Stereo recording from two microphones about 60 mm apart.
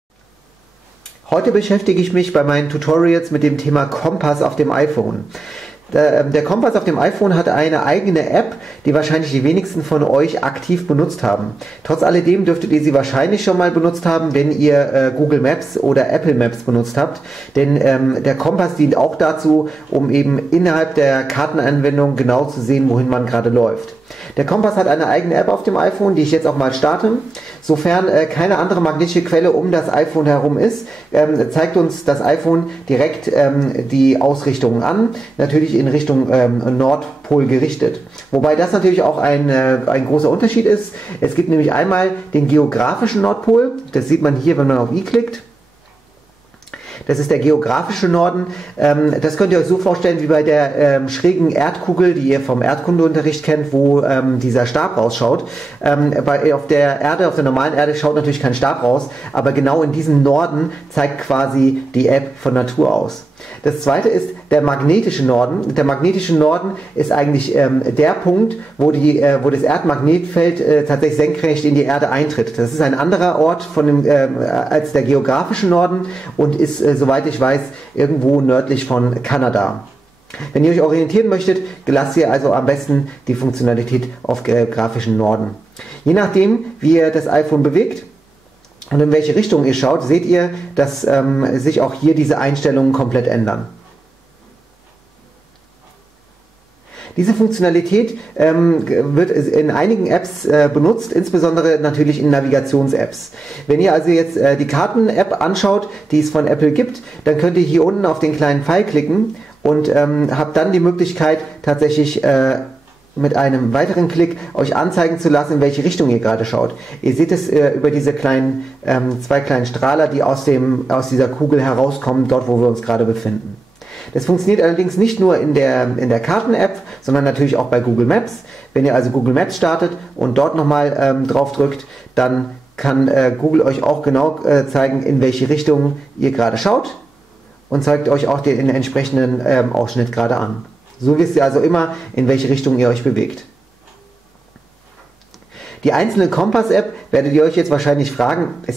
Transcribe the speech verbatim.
Heute beschäftige ich mich bei meinen Tutorials mit dem Thema Kompass auf dem iPhone. Der, der Kompass auf dem iPhone hat eine eigene App, die wahrscheinlich die wenigsten von euch aktiv benutzt haben. Trotz alledem dürftet ihr sie wahrscheinlich schon mal benutzt haben, wenn ihr äh, Google Maps oder Apple Maps benutzt habt. Denn ähm, der Kompass dient auch dazu, um eben innerhalb der Kartenanwendung genau zu sehen, wohin man gerade läuft. Der Kompass hat eine eigene App auf dem iPhone, die ich jetzt auch mal starte. Sofern äh, keine andere magnetische Quelle um das iPhone herum ist, ähm, zeigt uns das iPhone direkt ähm, die Ausrichtungen an, natürlich in Richtung ähm, Nordpol gerichtet. Wobei das natürlich auch ein, äh, ein großer Unterschied ist. Es gibt nämlich einmal den geografischen Nordpol, das sieht man hier, wenn man auf i klickt. Das ist der geografische Norden. Das könnt ihr euch so vorstellen wie bei der ähm, schrägen Erdkugel, die ihr vom Erdkundeunterricht kennt, wo ähm, dieser Stab rausschaut. Ähm, bei, auf der Erde, auf der normalen Erde schaut natürlich kein Stab raus, aber genau in diesem Norden zeigt quasi die App von Natur aus. Das zweite ist der magnetische Norden. Der magnetische Norden ist eigentlich ähm, der Punkt, wo, die, äh, wo das Erdmagnetfeld äh, tatsächlich senkrecht in die Erde eintritt. Das ist ein anderer Ort von dem, äh, als der geografische Norden und ist, äh, soweit ich weiß, irgendwo nördlich von Kanada. Wenn ihr euch orientieren möchtet, lasst ihr also am besten die Funktionalität auf geografischen Norden. Je nachdem, wie ihr das iPhone bewegt und in welche Richtung ihr schaut, seht ihr, dass ähm, sich auch hier diese Einstellungen komplett ändern. Diese Funktionalität ähm, wird in einigen Apps äh, benutzt, insbesondere natürlich in Navigations-Apps. Wenn ihr also jetzt äh, die Karten-App anschaut, die es von Apple gibt, dann könnt ihr hier unten auf den kleinen Pfeil klicken und ähm, habt dann die Möglichkeit, tatsächlich äh, mit einem weiteren Klick euch anzeigen zu lassen, in welche Richtung ihr gerade schaut. Ihr seht es äh, über diese kleinen, ähm, zwei kleinen Strahler, die aus, dem, aus dieser Kugel herauskommen, dort wo wir uns gerade befinden. Das funktioniert allerdings nicht nur in der, in der Karten-App, sondern natürlich auch bei Google Maps. Wenn ihr also Google Maps startet und dort nochmal ähm, drauf drückt, dann kann äh, Google euch auch genau äh, zeigen, in welche Richtung ihr gerade schaut und zeigt euch auch den, den entsprechenden ähm, Ausschnitt gerade an. So wisst ihr also immer, in welche Richtung ihr euch bewegt. Die einzelne Kompass-App werdet ihr euch jetzt wahrscheinlich fragen,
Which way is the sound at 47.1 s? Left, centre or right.
Centre.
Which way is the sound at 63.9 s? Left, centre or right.
Centre.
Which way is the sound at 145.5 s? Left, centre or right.
Centre.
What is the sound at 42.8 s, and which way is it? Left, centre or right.
Speech, centre.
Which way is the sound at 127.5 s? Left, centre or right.
Centre.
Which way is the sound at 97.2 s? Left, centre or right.
Centre.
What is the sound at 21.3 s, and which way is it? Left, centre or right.
Speech, centre.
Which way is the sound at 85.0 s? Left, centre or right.
Centre.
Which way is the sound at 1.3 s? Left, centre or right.
Centre.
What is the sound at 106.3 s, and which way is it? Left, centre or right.
Speech, centre.